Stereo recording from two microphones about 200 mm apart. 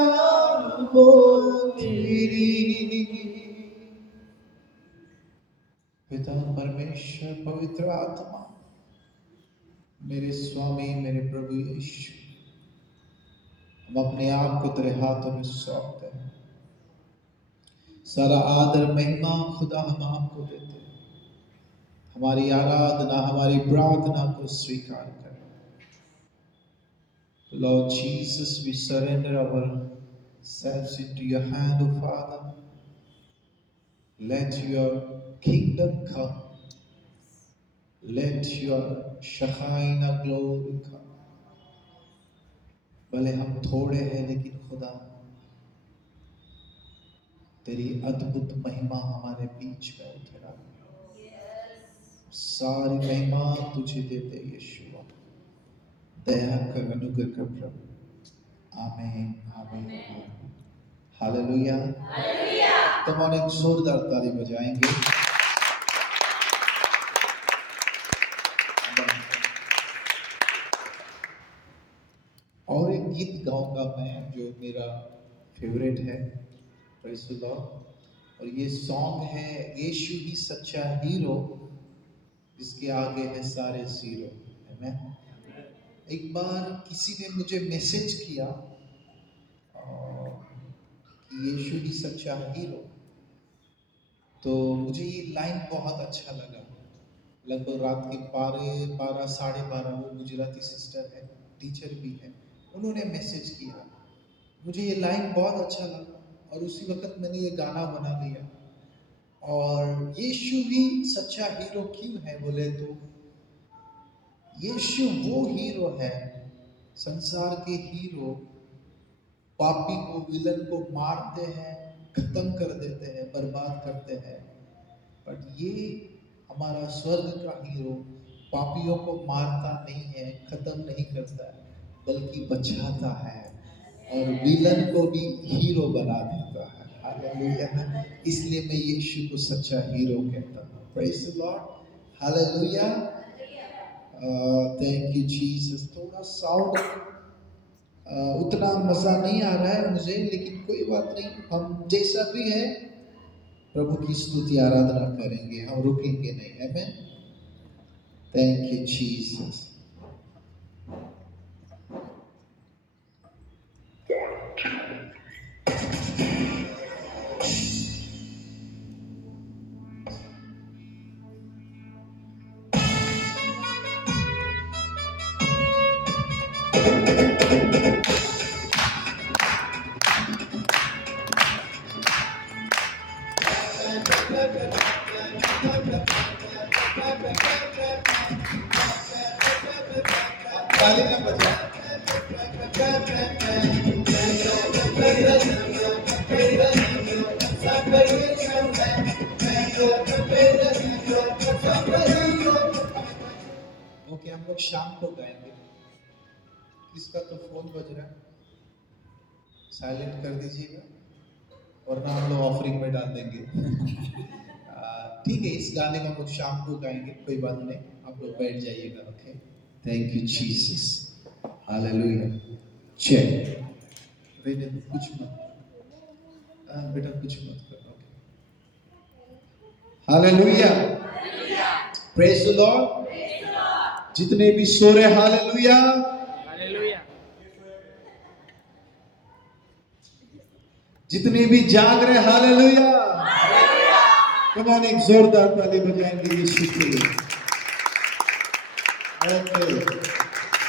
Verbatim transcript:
पिता परमेश्वर पवित्र आत्मा, मेरे स्वामी मेरे प्रभु यीशु, हम अपने आप को तेरे हाथों में सौंपते हैं। सारा आदर महिमा खुदा हम आपको देते हैं। हमारी आराधना हमारी प्रार्थना को स्वीकार करें। Lord Jesus, we surrender ourselves into your hand, O Father. Let your kingdom come. Let your Shekinah glory come. भले हम थोड़े हैं लेकिन खुदा तेरी अद्भुत महिमा हमारे बीच में उतरा। सारी महिमा तुझे देते यीशुआ। दया कर, अनुग्रह कर प्रभु। आमीन आमीन। Hallelujah hallelujah. तमाम एक जोरदार ताली बजाएंगे। और एक गीत गाऊंगा मैं जो मेरा फेवरेट है, प्रेज़ द लॉर्ड। और ये सॉन्ग है यीशु ही सच्चा हीरो, जिसके आगे है सारे जीरो। आमीन। एक बार किसी ने मुझे मैसेज किया कि यीशु ही सच्चा हीरो, तो मुझे ये लाइन बहुत अच्छा लगा। लगभग रात के बारह बारह साढ़े बारह, वो गुजराती सिस्टर है, टीचर भी है, उन्होंने मैसेज किया। मुझे ये लाइन बहुत अच्छा लगा और उसी वक्त मैंने ये गाना बना लिया। और यीशु ही सच्चा हीरो क्यों है बोले तो यीशु वो हीरो है, संसार के हीरो पापी को, विलन को मारते हैं, खत्म कर देते हैं, बर्बाद करते हैं। बट ये हमारा स्वर्ग का हीरो पापियों को मारता नहीं है, खत्म नहीं करता है, बल्कि बचाता है और विलन को भी हीरो बना देता है। हालेलुया। इसलिए मैं यीशु को सच्चा हीरो कहता हूँ। Praise the Lord. Hallelujah. Thank you Jesus. थोड़ा साउंड उतना मज़ा नहीं आ रहा है मुझे, लेकिन कोई बात नहीं, हम जैसा भी है प्रभु की स्तुति आराधना करेंगे, हम रुकेंगे नहीं। आमीन। Thank you Jesus. ताली ना बजा। ओके, हम लोग शाम को गाएंगे। किसका तो फोन बज रहा है, साइलेंट कर दीजिएगा वरना हम लोग ऑफरिंग में डाल देंगे। ठीक है, इस गाने को हम लोग शाम को गाएंगे, कोई बात नहीं, आप लोग बैठ जाइएगा। Okay, thank you Jesus. Hallelujah. चल बेटा कुछ मत, बेटा कुछ मत करो। हालेलुया। Praise the Lord. जितने भी सो रहे हालेलुया हालेलुया। जितने भी जाग रहे हालेलुया हालेलुया। कम ऑन, एक जोरदार ताली बजाएंगे यीशु के लिए। ओके।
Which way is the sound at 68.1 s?
55° right (ahead or behind).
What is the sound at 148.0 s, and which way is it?
A man's voice, 50° right (ahead or behind).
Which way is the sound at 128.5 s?
50° right (ahead or behind).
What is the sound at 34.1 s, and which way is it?
A man's voice, 50° right (ahead or behind).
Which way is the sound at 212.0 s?
50° right (ahead or behind).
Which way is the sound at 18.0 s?
50° right (ahead or behind).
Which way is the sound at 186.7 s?
55° left (ahead or behind).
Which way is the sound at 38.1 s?
50° right (ahead or behind).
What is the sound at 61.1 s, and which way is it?
A man's voice, 50° right (ahead or behind).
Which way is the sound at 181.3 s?
50° right (ahead or behind).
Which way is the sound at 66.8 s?
55° right (ahead or behind).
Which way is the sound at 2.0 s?
50° right (ahead or behind).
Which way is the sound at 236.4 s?
20° right (ahead or behind).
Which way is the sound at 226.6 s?
50° right (ahead or behind).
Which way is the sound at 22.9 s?
50° right (ahead or behind).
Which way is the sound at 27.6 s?
50° right (ahead or behind).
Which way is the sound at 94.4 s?
50° right (ahead or behind).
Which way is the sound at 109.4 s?
50° right (ahead or behind).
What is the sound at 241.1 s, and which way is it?
A man's voice, 50° right (ahead or behind).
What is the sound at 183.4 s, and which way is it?
Music, 50° right (ahead or behind).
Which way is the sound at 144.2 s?
50° right (ahead or behind).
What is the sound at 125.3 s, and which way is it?
A man's voice, 50° right (ahead or behind).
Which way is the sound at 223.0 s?
50° right (ahead or behind).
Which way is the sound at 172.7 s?
50° right (ahead or behind).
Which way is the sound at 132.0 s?
50° right (ahead or behind).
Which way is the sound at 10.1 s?
50° right (ahead or behind).